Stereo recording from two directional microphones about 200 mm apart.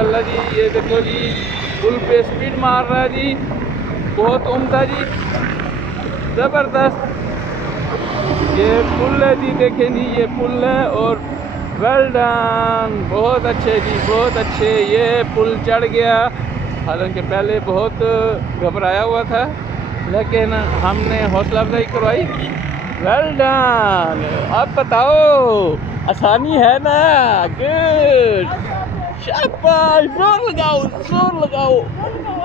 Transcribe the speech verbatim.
अल्लाह जी, ये देखो जी फुल पे स्पीड मार रहा है जी, बहुत उम्दा जी, ज़बरदस्त। ये पुल है जी, देखें जी ये पुल है और वेल डन, बहुत अच्छे जी, बहुत अच्छे। ये पुल चढ़ गया, हालांकि पहले बहुत घबराया हुआ था लेकिन हमने हौसला अफजाई करवाई। Well done. अब बताओ आसानी है ना? गुड, शाबाश, जोर लगाओ, जोर लगाओ।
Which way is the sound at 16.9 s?
5° right (ahead or behind).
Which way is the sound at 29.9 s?
35° left (ahead or behind).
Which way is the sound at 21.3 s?
Centre (ahead or behind).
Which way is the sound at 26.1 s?
30° left (ahead or behind).